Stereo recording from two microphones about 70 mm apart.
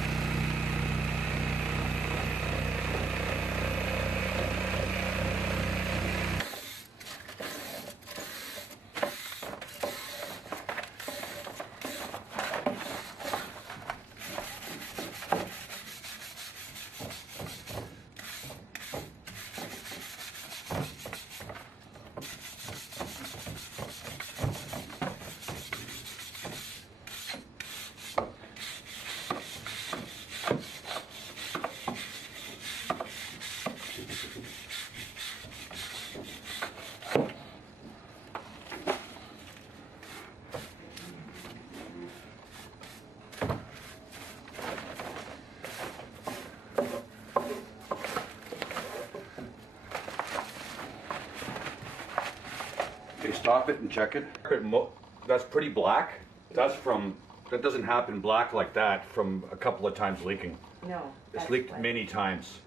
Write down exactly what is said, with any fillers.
Stop it and check it. That's pretty black. That's from, that doesn't happen black like that from a couple of times leaking. No. It's leaked white. Many times.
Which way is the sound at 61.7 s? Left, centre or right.
Centre.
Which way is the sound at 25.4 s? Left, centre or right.
Centre.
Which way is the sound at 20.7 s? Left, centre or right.
Centre.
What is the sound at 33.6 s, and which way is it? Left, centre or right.
Wood, centre.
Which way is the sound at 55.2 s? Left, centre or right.
Centre.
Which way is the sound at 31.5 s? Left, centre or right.
Centre.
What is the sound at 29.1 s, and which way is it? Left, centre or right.
Wood, centre.